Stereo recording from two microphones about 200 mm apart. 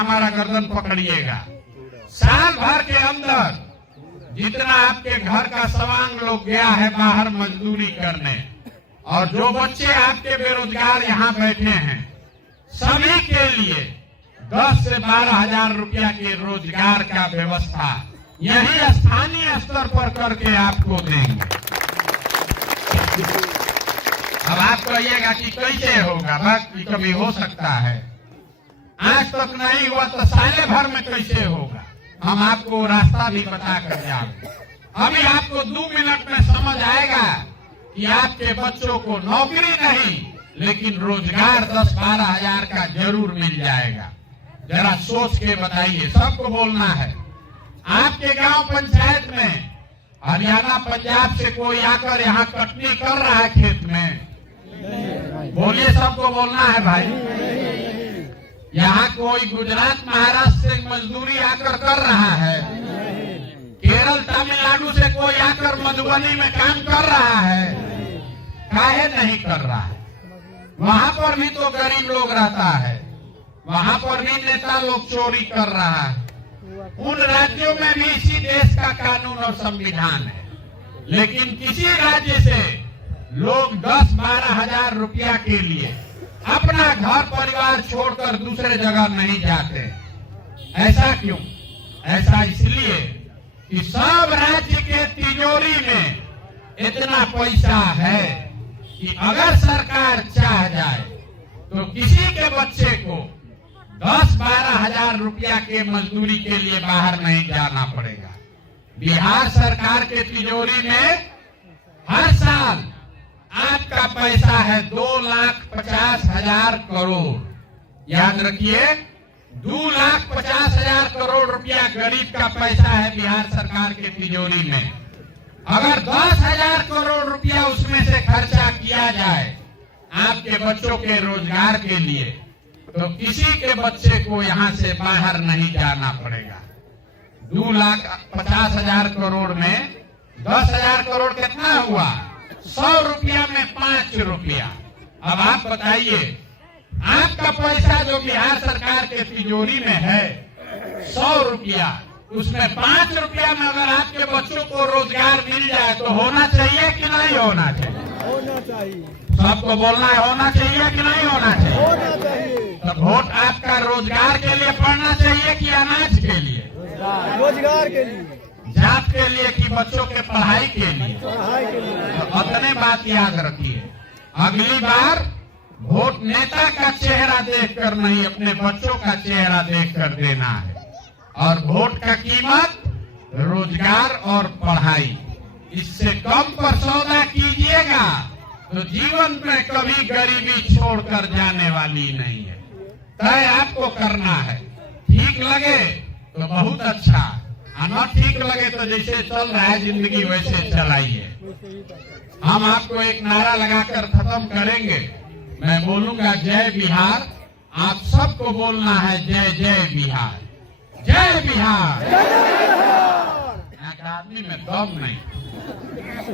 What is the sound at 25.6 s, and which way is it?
A man's voice, 10° left (ahead or behind).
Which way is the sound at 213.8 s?
20° left (ahead or behind).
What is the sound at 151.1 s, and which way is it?
A man's voice, 15° left (ahead or behind).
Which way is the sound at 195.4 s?
15° left (ahead or behind).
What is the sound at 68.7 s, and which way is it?
A man's voice, 15° left (ahead or behind).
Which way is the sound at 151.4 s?
15° left (ahead or behind).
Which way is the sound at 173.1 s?
15° left (ahead or behind).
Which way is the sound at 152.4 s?
15° left (ahead or behind).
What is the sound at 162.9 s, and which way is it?
A man's voice, 15° left (ahead or behind).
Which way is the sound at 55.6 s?
15° left (ahead or behind).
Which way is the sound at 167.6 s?
45° left (ahead or behind).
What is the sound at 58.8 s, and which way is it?
A man's voice, 15° left (ahead or behind).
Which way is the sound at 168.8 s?
15° left (ahead or behind).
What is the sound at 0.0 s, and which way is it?
A man's voice, 15° left (ahead or behind).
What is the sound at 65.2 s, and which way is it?
A man's voice, 15° left (ahead or behind).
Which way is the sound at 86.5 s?
15° left (ahead or behind).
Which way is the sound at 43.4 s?
15° left (ahead or behind).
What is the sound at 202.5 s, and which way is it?
A man's voice, 15° left (ahead or behind).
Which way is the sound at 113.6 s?
15° left (ahead or behind).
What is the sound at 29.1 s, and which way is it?
A man's voice, 15° left (ahead or behind).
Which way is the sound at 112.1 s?
15° left (ahead or behind).